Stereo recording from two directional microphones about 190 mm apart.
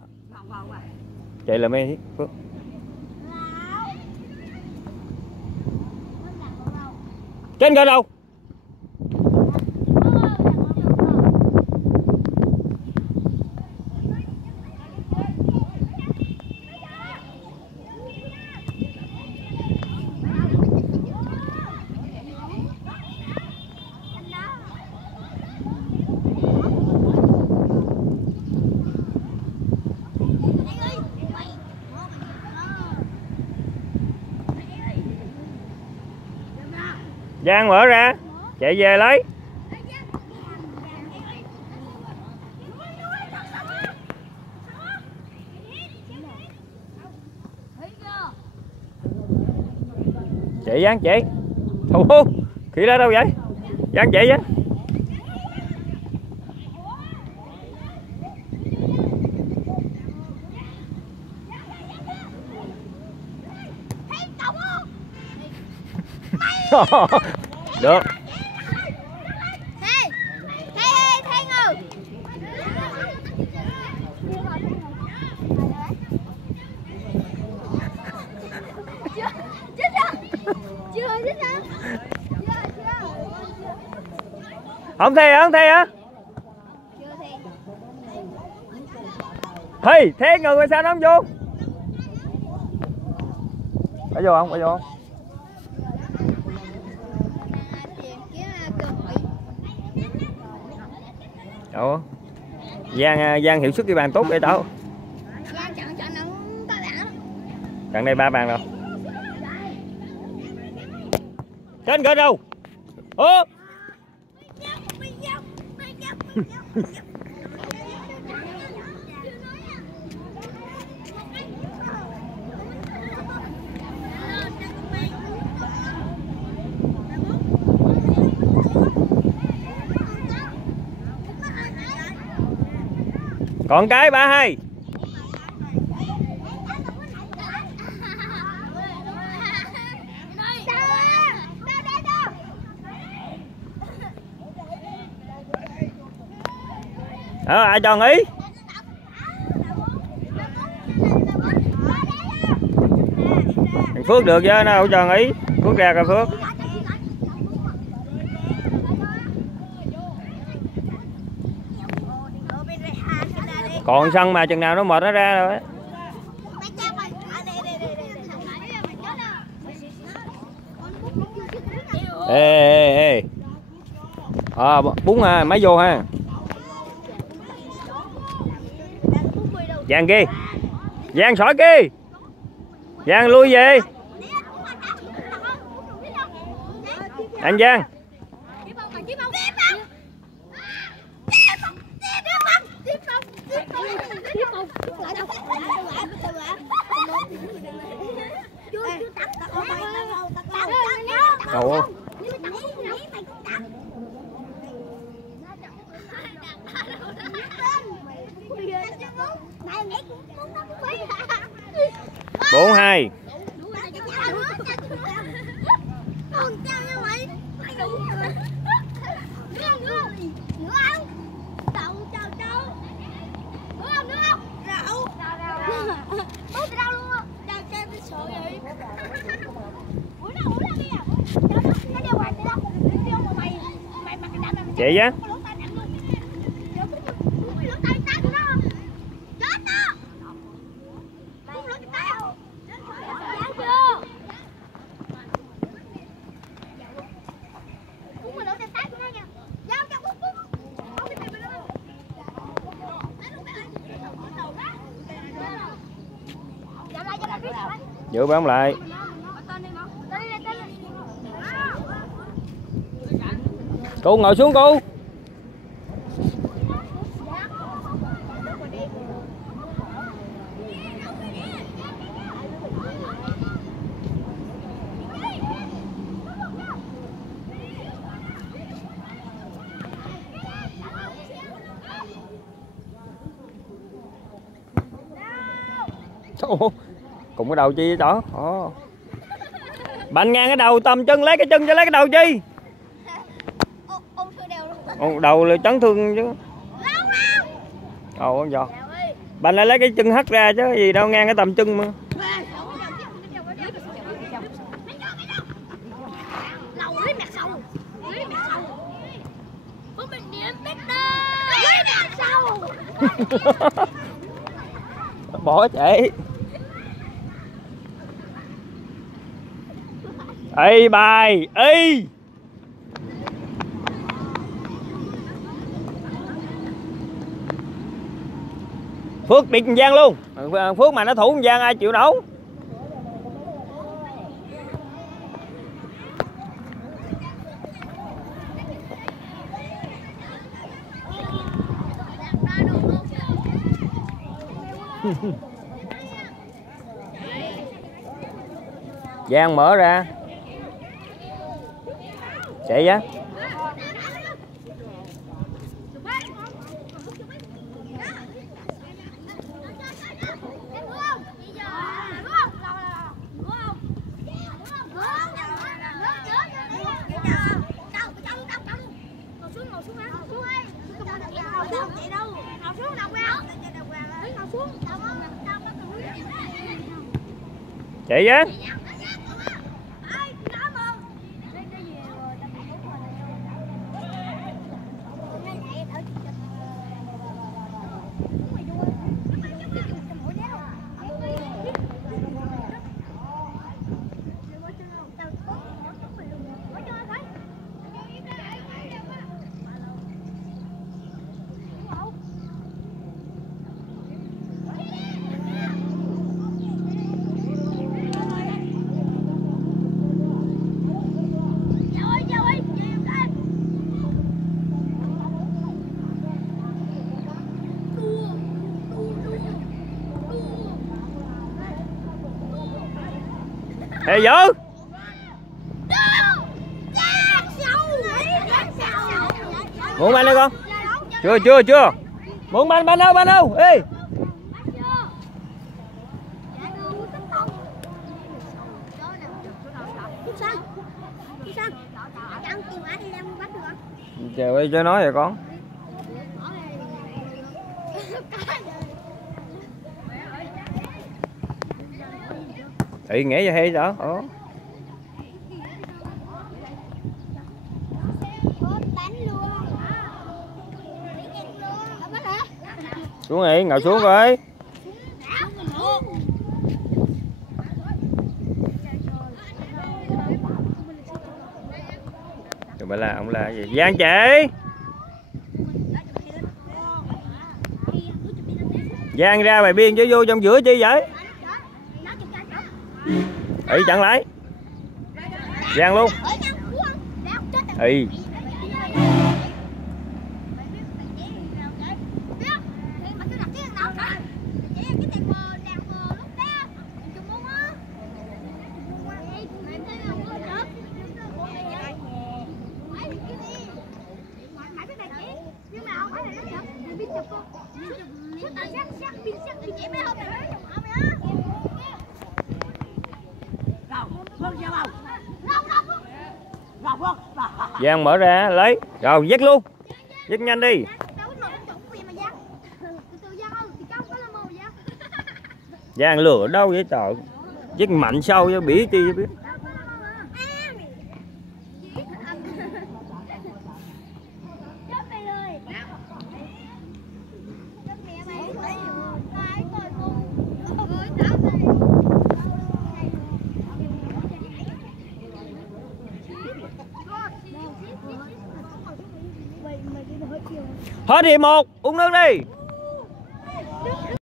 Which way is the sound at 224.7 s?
35° left (ahead or behind).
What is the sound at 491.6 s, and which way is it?
Vehicle, 55° left (ahead or behind).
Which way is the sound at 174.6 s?
10° left (ahead or behind).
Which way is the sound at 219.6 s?
40° left (ahead or behind).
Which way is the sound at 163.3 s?
70° left (ahead or behind).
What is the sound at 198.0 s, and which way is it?
Chatter, 45° left (ahead or behind).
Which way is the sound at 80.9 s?
35° right (ahead or behind).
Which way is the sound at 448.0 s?
65° left (ahead or behind).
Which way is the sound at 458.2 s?
25° left (ahead or behind).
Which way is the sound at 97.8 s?
50° right (ahead or behind).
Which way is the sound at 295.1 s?
5° left (ahead or behind).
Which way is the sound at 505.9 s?
70° left (ahead or behind).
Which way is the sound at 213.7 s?
55° left (ahead or behind).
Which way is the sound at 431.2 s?
Centre (ahead or behind).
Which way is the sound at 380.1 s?
70° left (ahead or behind).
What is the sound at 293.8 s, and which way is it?
Honk, 35° right (ahead or behind).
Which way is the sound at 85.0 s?
5° right (ahead or behind).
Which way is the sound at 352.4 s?
10° left (ahead or behind).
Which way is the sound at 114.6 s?
35° left (ahead or behind).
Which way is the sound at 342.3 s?
65° left (ahead or behind).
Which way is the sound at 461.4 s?
40° left (ahead or behind).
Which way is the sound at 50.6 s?
15° left (ahead or behind).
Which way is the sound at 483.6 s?
20° left (ahead or behind).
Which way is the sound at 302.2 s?
25° left (ahead or behind).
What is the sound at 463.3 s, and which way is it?
Speech, 20° left (ahead or behind).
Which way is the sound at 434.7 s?
55° left (ahead or behind).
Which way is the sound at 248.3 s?
50° left (ahead or behind).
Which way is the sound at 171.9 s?
25° left (ahead or behind).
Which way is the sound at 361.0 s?
80° left.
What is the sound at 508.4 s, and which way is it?
A child's voice, 70° left (ahead or behind).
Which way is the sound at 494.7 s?
55° left (ahead or behind).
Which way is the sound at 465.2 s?
45° left (ahead or behind).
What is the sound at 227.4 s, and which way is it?
Vehicle, 30° left (ahead or behind).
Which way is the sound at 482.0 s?
60° left (ahead or behind).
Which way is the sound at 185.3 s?
65° left (ahead or behind).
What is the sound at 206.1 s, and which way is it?
Chatter, 65° left (ahead or behind).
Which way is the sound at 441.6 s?
60° left (ahead or behind).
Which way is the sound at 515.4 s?
25° left (ahead or behind).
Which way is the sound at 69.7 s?
60° left (ahead or behind).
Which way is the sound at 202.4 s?
40° left (ahead or behind).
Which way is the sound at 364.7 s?
65° left (ahead or behind).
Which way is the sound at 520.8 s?
70° left (ahead or behind).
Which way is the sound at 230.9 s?
30° left (ahead or behind).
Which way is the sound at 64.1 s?
75° left (ahead or behind).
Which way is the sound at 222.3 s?
35° left (ahead or behind).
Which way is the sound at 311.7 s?
60° left (ahead or behind).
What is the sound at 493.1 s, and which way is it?
Vehicle, 65° left (ahead or behind).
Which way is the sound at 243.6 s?
90° left.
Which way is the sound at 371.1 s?
80° left.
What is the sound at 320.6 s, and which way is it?
Speech, 5° right (ahead or behind).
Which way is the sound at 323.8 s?
Centre (ahead or behind).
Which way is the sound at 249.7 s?
45° left (ahead or behind).